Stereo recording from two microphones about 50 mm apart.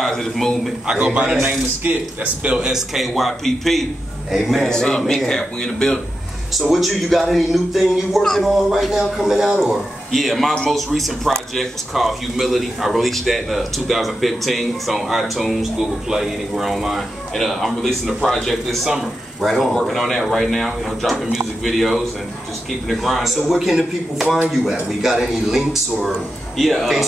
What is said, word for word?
Positive movement. I go Amen. by the name of Skip. That's spelled S K Y P P. Amen. What's up, Kneecap? We in the building. So what you, you got any new thing you working on right now coming out, or? Yeah, my most recent project was called Humility. I released that in uh, two thousand fifteen. It's on iTunes, Google Play, anywhere online. And uh, I'm releasing the project this summer. Right on. I'm working on that right now, you know, dropping music videos and just keeping the grind. So where can the people find you at? We got any links or? Yeah, uh,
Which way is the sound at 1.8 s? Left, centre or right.
Right.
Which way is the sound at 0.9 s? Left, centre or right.
Right.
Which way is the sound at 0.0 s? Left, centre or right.
Centre.